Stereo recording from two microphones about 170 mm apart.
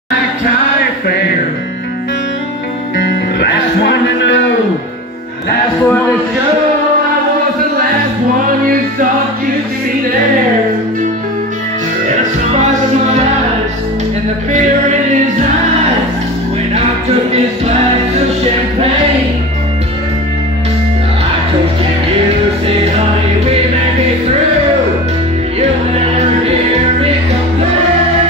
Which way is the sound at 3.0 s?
75° left (ahead or behind).